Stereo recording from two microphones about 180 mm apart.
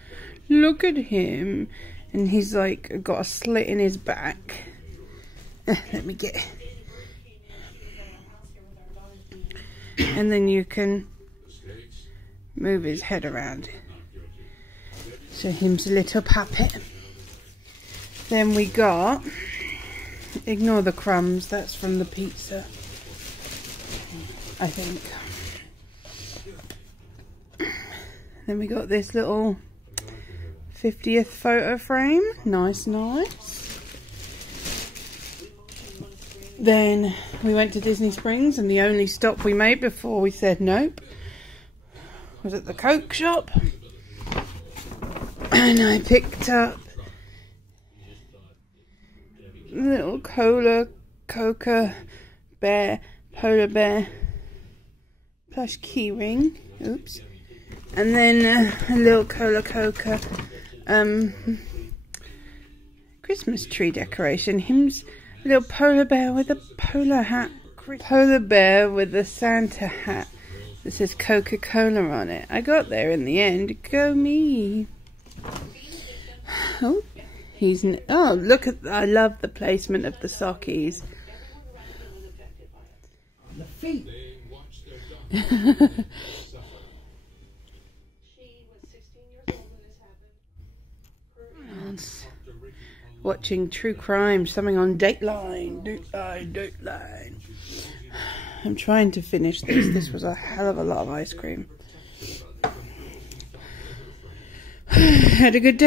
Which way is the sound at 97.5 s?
30° left (ahead or behind).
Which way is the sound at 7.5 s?
30° left (ahead or behind).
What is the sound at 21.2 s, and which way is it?
Speech, 20° left (ahead or behind).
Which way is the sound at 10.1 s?
10° left (ahead or behind).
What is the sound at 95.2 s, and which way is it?
Speech, 10° right (ahead or behind).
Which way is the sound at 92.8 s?
5° left (ahead or behind).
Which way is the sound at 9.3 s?
10° left (ahead or behind).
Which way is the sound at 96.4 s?
5° left (ahead or behind).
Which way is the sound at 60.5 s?
20° left (ahead or behind).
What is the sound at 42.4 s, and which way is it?
Speech, 15° right (ahead or behind).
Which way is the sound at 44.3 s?
40° left (ahead or behind).